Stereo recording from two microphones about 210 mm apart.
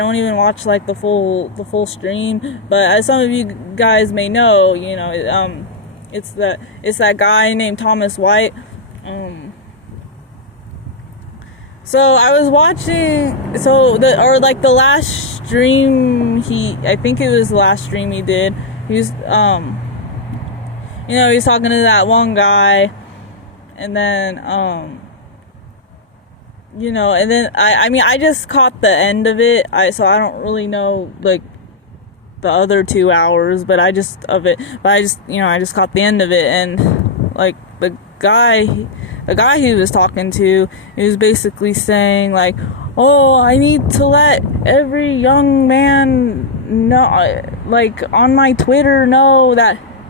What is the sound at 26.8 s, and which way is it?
Speech, 70° left (ahead or behind).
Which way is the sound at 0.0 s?
70° left (ahead or behind).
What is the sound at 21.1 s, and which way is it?
Speech, 70° left (ahead or behind).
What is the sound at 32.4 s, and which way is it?
Speech, 70° left (ahead or behind).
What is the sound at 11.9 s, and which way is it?
Speech, 70° left (ahead or behind).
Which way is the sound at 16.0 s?
50° left (ahead or behind).